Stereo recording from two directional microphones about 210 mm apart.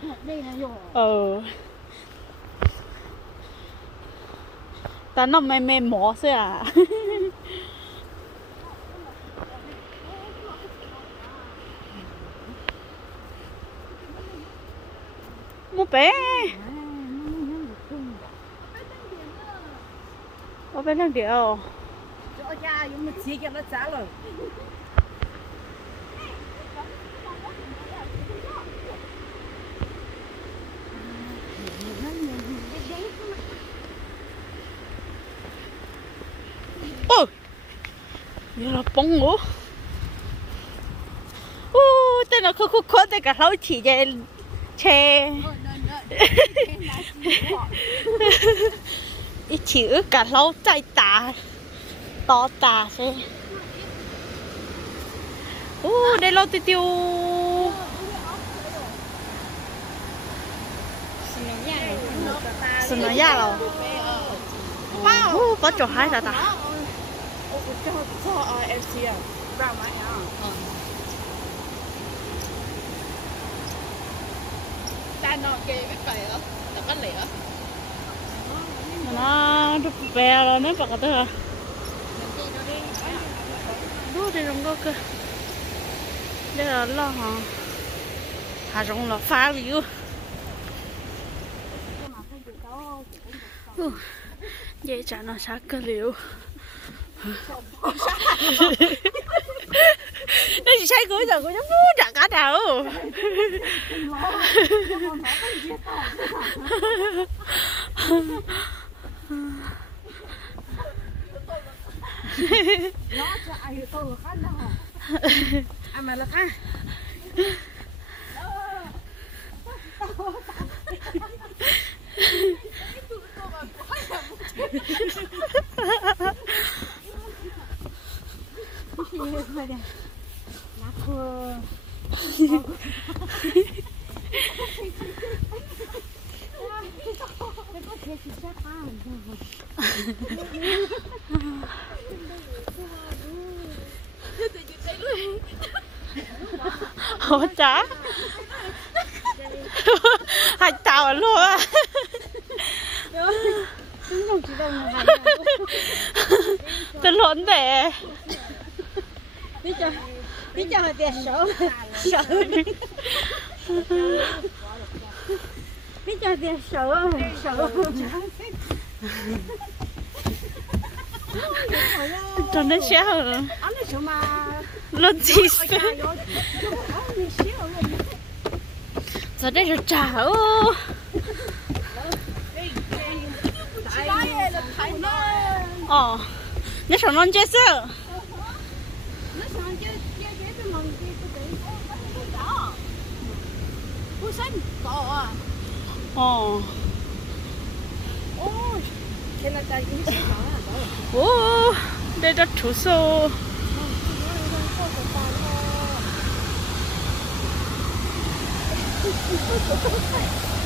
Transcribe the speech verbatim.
Đây là nhỏ. Ờ. Ta nó mê mê mỏ xưa à. Mua bé. Ô bé đang điều. Chỗ cha dùng một chiếc nó trả rồi. Ôi, giờ là bông ngủ. Ôi, tên nó khô khô khô tên cả lâu chỉ về chè. Ít chữ cả lâu chạy tà, to tà xe. Ôi, đây lâu tiêu tiêu. Sừng nó da rồi. Ôi, có chỗ hai ta ta. Cho cho em xê à, ra máy à. Ta nó kê cái cây đó, là cái lẻ. Nó đục bè rồi nó bạc cái thứ à. Đu thì không có cơ. Đây là lo hả? Hà rong là phá liu. Vậy chả nó sát cơ liu. Nó chỉ say cuối giờ của nó muốn trả cả đầu. Anh mà là ta. Ủa chả hai tàu luôn á. Tôi lộn để đi cho đi cho mà tiền số sợ đi cho tiền số sợ cho nó xéo rồi luôn gì giờ đây là chảo ờ nó sao non chết sao 어. 오, 캐나다 인식 많아. 오, 내가 줬어.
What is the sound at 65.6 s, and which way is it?
A woman's voice, 15° left (ahead or behind).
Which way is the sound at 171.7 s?
15° left (ahead or behind).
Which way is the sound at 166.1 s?
15° right (ahead or behind).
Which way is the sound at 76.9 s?
40° left (ahead or behind).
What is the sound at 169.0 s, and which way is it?
Speech, 15° left (ahead or behind).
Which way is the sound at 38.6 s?
15° left (ahead or behind).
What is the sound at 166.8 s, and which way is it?
Speech, 10° right (ahead or behind).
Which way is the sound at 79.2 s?
25° left (ahead or behind).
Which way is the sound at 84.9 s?
Centre (ahead or behind).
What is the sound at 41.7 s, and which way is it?
Speech, 20° left (ahead or behind).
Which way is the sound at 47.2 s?
5° left (ahead or behind).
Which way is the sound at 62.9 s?
15° left (ahead or behind).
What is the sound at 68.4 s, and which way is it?
Speech, 35° right (ahead or behind).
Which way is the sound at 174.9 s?
15° left (ahead or behind).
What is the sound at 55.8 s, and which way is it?
A woman's voice, 10° left (ahead or behind).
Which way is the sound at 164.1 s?
5° left (ahead or behind).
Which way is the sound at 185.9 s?
25° left (ahead or behind).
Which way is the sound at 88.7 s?
5° left (ahead or behind).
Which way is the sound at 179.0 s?
20° left (ahead or behind).